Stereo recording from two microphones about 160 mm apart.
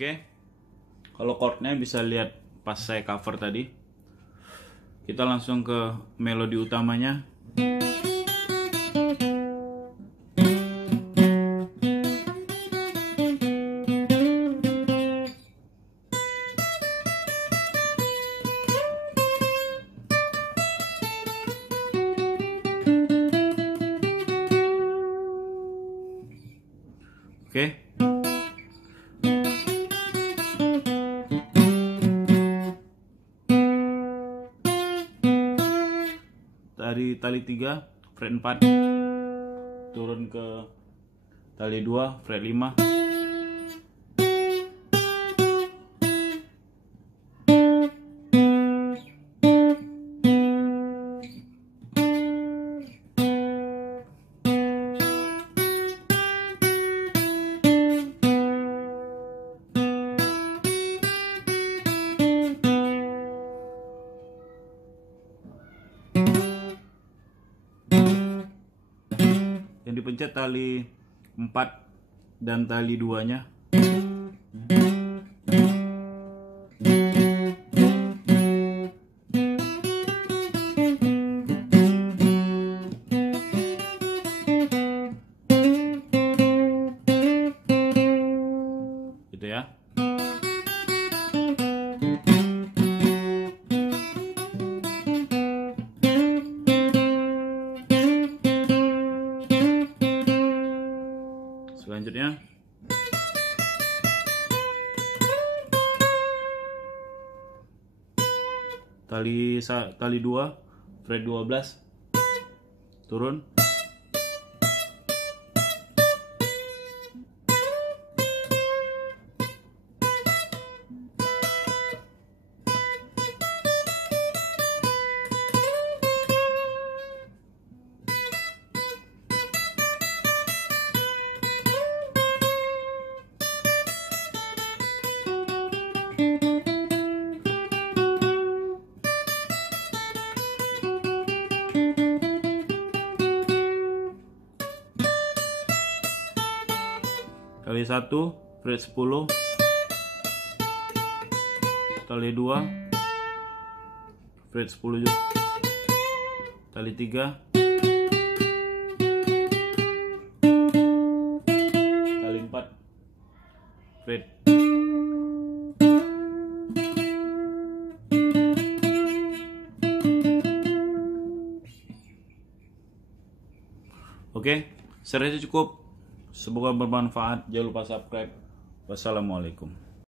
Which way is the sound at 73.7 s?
35° right (ahead or behind).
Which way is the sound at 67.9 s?
40° right (ahead or behind).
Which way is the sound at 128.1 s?
35° right (ahead or behind).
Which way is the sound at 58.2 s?
40° right (ahead or behind).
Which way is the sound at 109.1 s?
20° right (ahead or behind).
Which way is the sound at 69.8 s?
15° right (ahead or behind).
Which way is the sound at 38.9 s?
30° right (ahead or behind).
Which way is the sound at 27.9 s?
35° right (ahead or behind).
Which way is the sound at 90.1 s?
40° right (ahead or behind).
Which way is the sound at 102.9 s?
40° right (ahead or behind).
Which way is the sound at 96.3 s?
35° right (ahead or behind).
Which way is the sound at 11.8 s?
40° right (ahead or behind).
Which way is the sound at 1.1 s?
25° right (ahead or behind).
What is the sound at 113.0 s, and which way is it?
Speech, 20° right (ahead or behind).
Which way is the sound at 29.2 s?
35° right (ahead or behind).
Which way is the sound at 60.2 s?
40° right (ahead or behind).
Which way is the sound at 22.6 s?
35° right (ahead or behind).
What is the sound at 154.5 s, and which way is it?
Speech, 20° right (ahead or behind).